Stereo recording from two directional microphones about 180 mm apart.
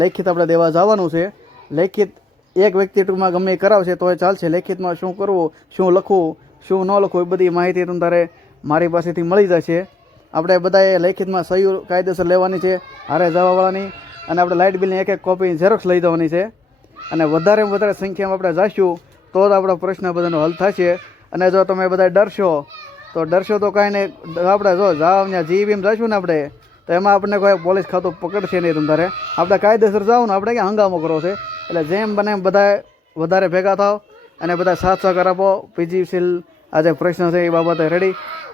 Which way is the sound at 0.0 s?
20° right (ahead or behind).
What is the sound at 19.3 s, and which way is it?
A man's voice, centre (ahead or behind).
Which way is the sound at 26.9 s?
15° right (ahead or behind).